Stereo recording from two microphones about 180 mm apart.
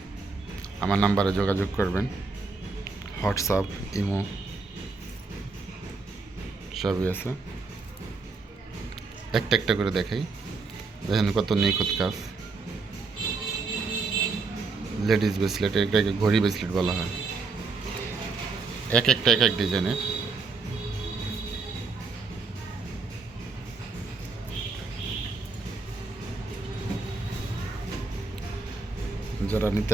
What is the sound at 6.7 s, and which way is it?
A man's voice, 5° left (ahead or behind).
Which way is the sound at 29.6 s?
15° left (ahead or behind).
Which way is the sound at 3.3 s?
15° left (ahead or behind).